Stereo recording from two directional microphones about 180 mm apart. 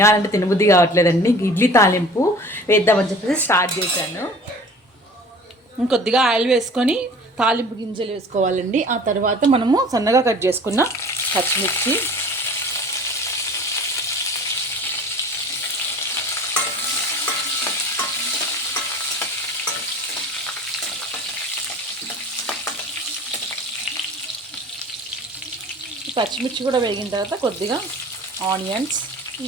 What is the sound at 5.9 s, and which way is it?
A woman's voice, centre (ahead or behind).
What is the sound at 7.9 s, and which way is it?
A woman's voice, 35° right (ahead or behind).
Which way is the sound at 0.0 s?
15° left (ahead or behind).